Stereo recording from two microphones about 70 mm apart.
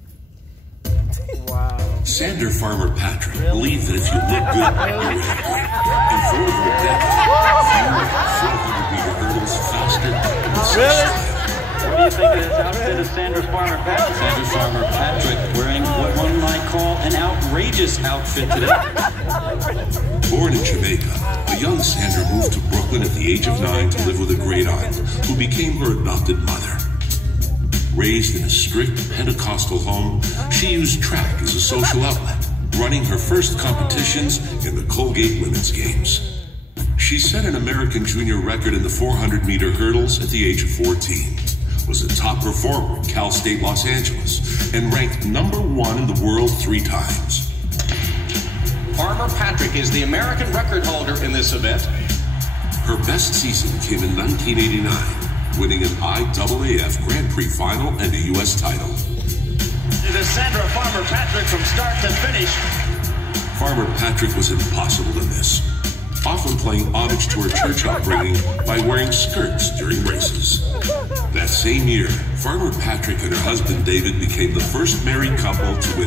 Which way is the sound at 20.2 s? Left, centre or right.
Right.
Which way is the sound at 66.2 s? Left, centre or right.
Right.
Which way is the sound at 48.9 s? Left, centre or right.
Right.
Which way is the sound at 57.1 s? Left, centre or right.
Right.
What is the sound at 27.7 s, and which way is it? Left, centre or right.
Speech, right.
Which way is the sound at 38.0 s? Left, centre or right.
Right.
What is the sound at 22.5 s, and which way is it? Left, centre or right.
Speech, right.